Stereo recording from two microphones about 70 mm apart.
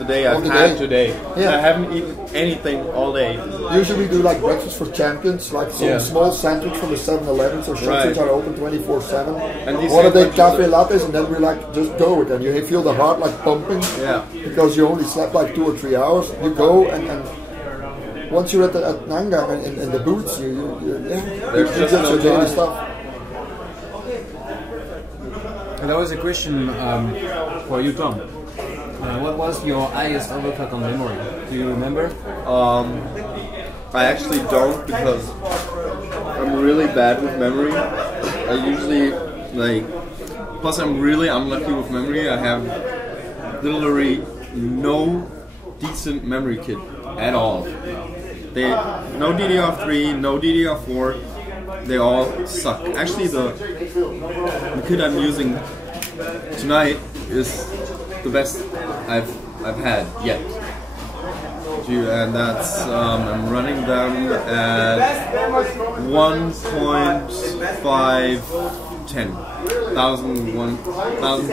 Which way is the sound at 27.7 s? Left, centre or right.
Right.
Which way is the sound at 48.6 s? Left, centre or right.
Centre.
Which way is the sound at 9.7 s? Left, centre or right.
Centre.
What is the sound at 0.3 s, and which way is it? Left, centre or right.
A man's voice, right.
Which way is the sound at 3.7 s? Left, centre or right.
Right.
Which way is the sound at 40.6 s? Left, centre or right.
Centre.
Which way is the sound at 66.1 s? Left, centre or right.
Centre.